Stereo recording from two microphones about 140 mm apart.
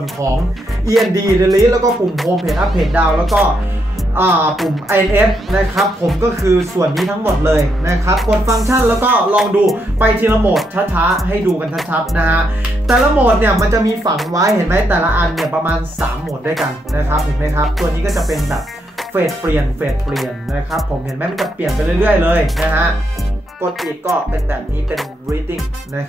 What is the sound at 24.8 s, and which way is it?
Speech, centre (ahead or behind).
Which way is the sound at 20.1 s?
Centre (ahead or behind).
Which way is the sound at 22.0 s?
10° right (ahead or behind).